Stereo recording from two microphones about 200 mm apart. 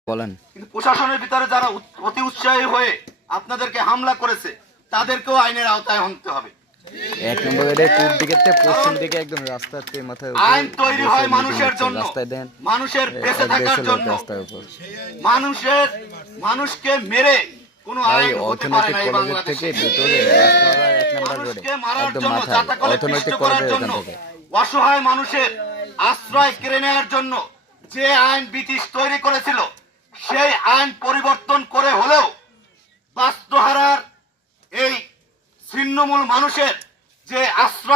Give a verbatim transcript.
বলেন। কিন্তু প্রশাসনের ভিতরে যারা অতি উৎসাহী হয়ে আপনাদেরকে হামলা করেছে তাদেরকেও আইনের আওতায় আনতে হবে। এক নম্বর এটা পূর্ব দিকে থেকে পশ্চিম দিকে একদম রাস্তাতে মাথায় আইন তৈরি হয় মানুষের জন্য, রাস্তায় দেন মানুষের বেঁচে থাকার জন্য। মানুষের মানুষকে মেরে কোনো আইন হতে পারে না এই বাংলাদেশ থেকে ভিতরে রাস্তা এক নম্বর রোডে একদম মাথায় অর্থনৈতিক করার জন্য অসহায় মানুষের আশ্রয় কেড়ে নেওয়ার জন্য যে আইন ব্রিটিশ তৈরি করেছিল সেই আইন পরিবর্তন করে হলেও বাস্তুহারার এই ছিন্নমূল মানুষের যে আশ্রয়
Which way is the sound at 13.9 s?
25° left (ahead or behind).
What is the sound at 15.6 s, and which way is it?
A man's voice, 5° left (ahead or behind).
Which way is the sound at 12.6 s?
5° left (ahead or behind).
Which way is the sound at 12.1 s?
15° left (ahead or behind).